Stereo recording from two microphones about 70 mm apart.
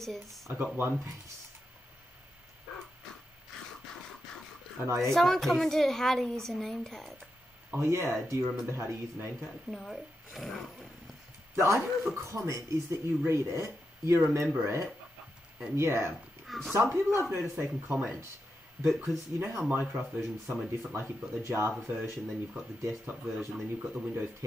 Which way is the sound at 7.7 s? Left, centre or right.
Right.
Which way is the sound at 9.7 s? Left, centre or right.
Centre.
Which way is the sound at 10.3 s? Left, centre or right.
Centre.